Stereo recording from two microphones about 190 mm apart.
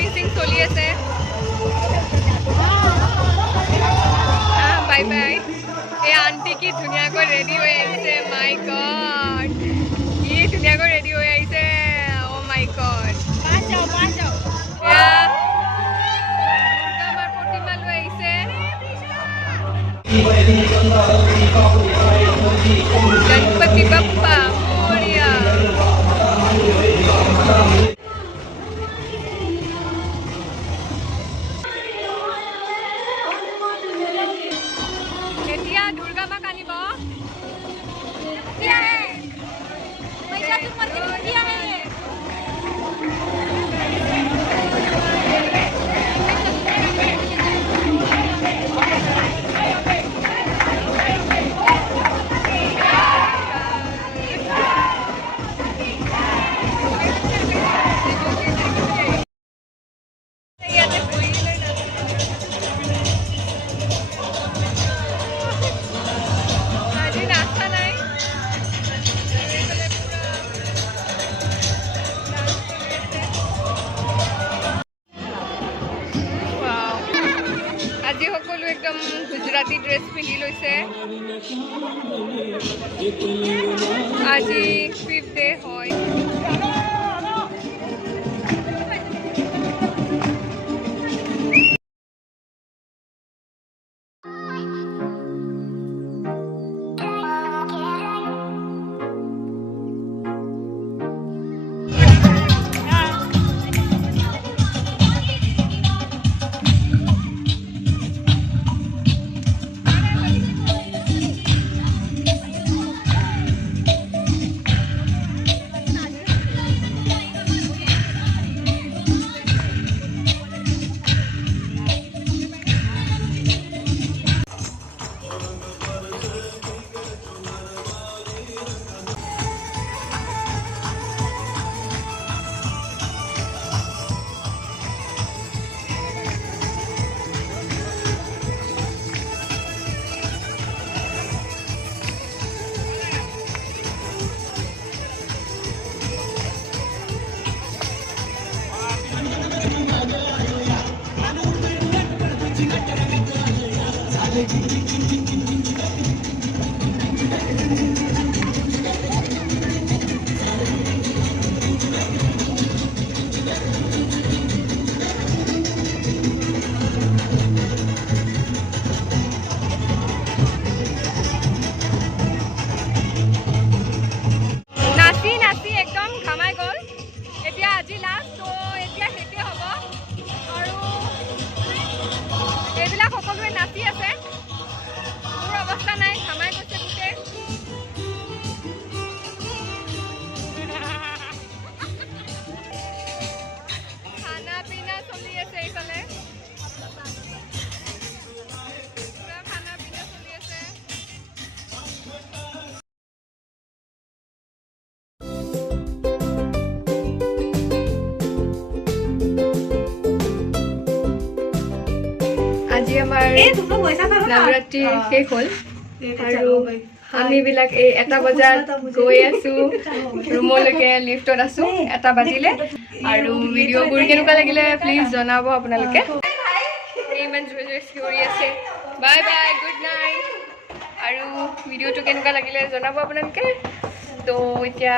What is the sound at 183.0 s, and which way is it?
Music, centre (ahead or behind).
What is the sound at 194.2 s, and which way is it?
Music, 5° left (ahead or behind).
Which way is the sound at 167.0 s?
55° right (ahead or behind).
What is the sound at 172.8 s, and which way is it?
Music, 40° right (ahead or behind).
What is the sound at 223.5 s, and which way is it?
Speech, 5° left (ahead or behind).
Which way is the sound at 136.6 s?
55° right (ahead or behind).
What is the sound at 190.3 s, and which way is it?
Music, 5° left (ahead or behind).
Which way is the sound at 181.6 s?
30° left (ahead or behind).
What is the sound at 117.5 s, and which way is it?
Music, 65° right (ahead or behind).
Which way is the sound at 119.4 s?
65° right (ahead or behind).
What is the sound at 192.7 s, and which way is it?
Music, 50° right (ahead or behind).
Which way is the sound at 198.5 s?
15° right (ahead or behind).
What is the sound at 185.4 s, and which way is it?
Music, 5° left (ahead or behind).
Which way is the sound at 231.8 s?
5° right (ahead or behind).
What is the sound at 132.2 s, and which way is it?
Music, 15° right (ahead or behind).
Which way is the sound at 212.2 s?
Centre (ahead or behind).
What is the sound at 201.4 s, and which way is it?
Music, 20° right (ahead or behind).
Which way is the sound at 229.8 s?
15° right (ahead or behind).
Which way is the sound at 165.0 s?
75° right (ahead or behind).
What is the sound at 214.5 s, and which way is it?
Speech, centre (ahead or behind).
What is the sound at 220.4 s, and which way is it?
Speech, 10° left (ahead or behind).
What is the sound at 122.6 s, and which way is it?
Music, 65° right (ahead or behind).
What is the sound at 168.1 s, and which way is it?
Music, 75° right (ahead or behind).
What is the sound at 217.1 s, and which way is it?
Speech, 10° left (ahead or behind).